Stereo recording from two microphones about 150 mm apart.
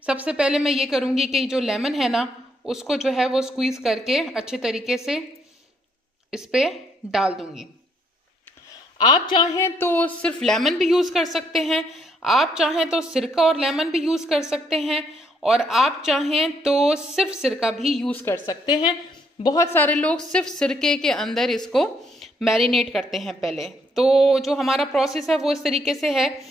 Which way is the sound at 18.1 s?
15° left (ahead or behind).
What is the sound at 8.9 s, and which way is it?
A woman's voice, 30° left (ahead or behind).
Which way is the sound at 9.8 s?
10° left (ahead or behind).